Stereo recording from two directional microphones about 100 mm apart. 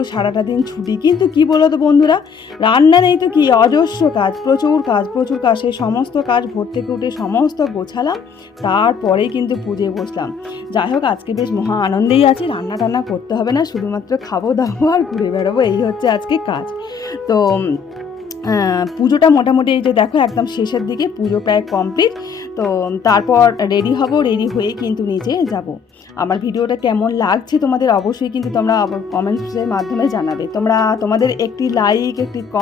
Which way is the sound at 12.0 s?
75° left (ahead or behind).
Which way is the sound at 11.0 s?
55° left (ahead or behind).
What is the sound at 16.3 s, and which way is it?
Speech, 55° left (ahead or behind).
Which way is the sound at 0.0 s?
50° left (ahead or behind).